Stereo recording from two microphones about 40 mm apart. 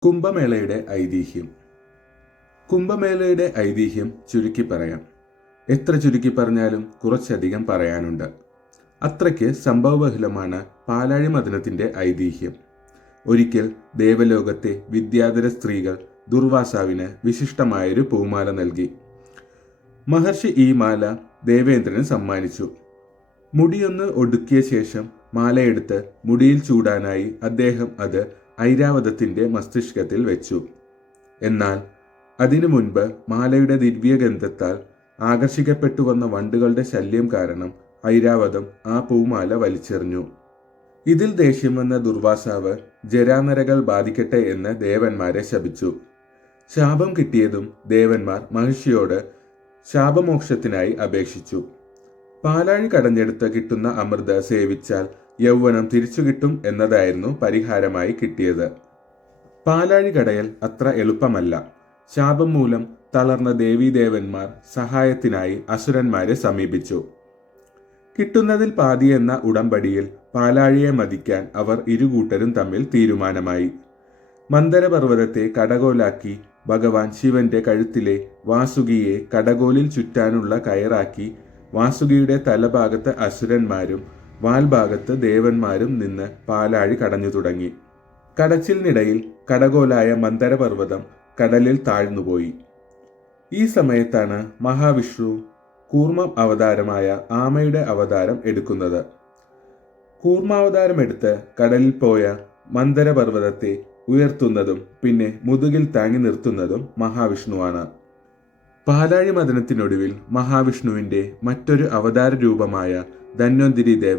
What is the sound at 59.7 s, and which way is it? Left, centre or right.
A man's voice, centre.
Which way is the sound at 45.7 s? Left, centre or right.
Left.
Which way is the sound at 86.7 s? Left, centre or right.
Left.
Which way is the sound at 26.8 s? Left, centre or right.
Centre.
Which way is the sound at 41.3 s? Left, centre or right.
Left.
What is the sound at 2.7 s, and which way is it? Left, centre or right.
Speech, centre.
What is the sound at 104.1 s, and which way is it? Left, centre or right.
Speech, left.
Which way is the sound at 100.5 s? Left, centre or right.
Left.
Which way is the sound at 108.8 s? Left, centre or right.
Centre.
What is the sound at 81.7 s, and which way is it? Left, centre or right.
A man's voice, left.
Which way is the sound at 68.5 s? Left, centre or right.
Centre.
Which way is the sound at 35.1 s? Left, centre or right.
Left.